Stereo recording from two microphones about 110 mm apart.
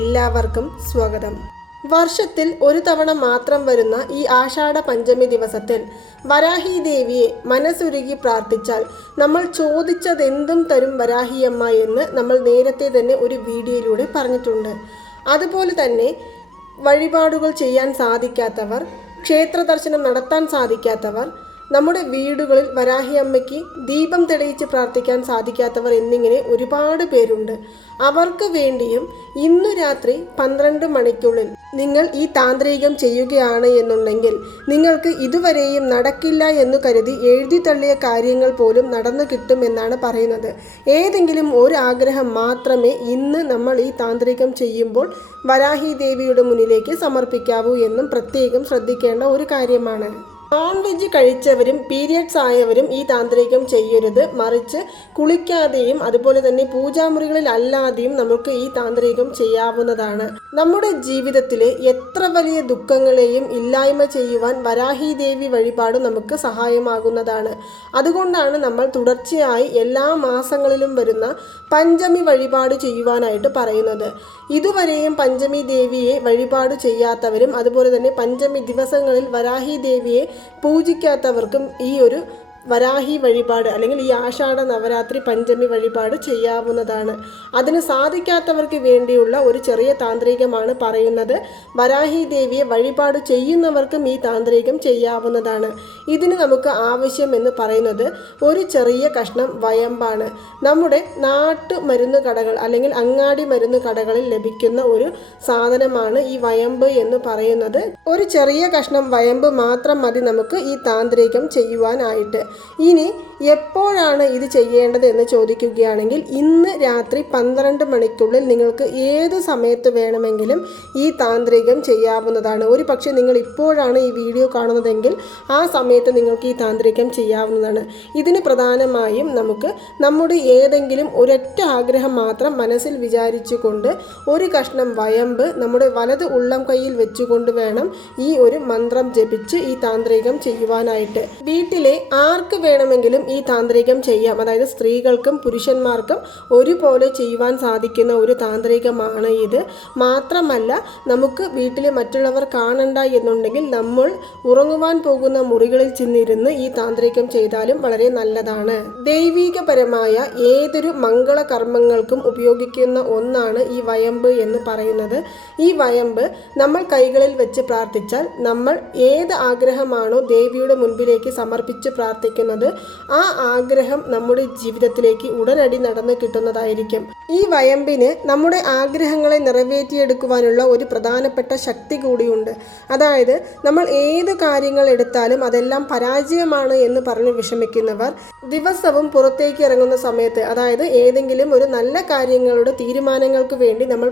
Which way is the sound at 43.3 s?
30° left (ahead or behind).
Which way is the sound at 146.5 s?
40° left (ahead or behind).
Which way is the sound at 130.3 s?
50° left (ahead or behind).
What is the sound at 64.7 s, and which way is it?
A woman's voice, 45° left (ahead or behind).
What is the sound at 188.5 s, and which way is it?
A woman's voice, 35° left (ahead or behind).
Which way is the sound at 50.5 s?
45° left (ahead or behind).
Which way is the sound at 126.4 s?
65° left (ahead or behind).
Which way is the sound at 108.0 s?
45° left (ahead or behind).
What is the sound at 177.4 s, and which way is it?
A woman's voice, 35° left (ahead or behind).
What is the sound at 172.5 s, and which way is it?
A woman's voice, 45° left (ahead or behind).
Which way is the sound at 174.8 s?
55° left (ahead or behind).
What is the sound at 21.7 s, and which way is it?
A woman's voice, 40° left (ahead or behind).